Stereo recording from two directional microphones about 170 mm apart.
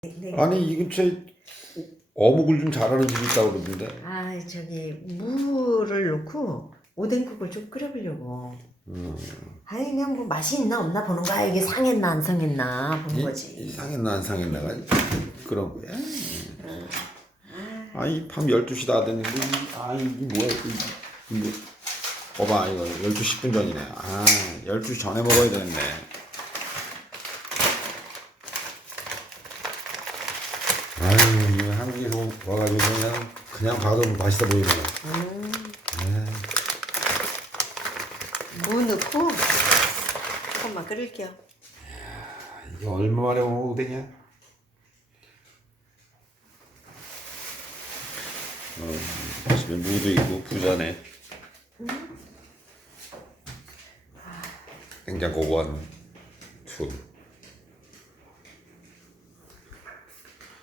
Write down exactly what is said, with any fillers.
네. 아니 이 근처에 어묵을 좀 잘하는 집이 있다고 그러던데. 아 저기 무를 넣고 오뎅국을 좀 끓여보려고. 음. 아니 그냥 뭐 맛이 있나 없나 보는 거야. 이게 상했나 안 상했나 보는 이, 거지. 상했나 안 상했나가 그런 거야. 음. 아니 밤 열두 시 다 됐는데 아 이게 뭐야 이거 봐봐 이거 열두 시 십 분 전이네. 아 열두 시 전에 먹어야 되는데. 아유 한국에서 와가지고 그냥 그냥 봐도 맛있어 보이네. 음. 무 넣고 조금만 끓일게요. 이야, 이게 얼마 만에 먹어도 되냐? 어, 집에 무도 있고 부자네. 음. 냉장고 원, 투.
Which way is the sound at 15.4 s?
5° left (ahead or behind).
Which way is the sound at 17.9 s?
10° left (ahead or behind).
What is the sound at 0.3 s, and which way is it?
A woman's voice, 5° left (ahead or behind).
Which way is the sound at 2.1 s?
5° left (ahead or behind).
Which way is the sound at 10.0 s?
20° left (ahead or behind).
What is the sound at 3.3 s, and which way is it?
Speech, 15° left (ahead or behind).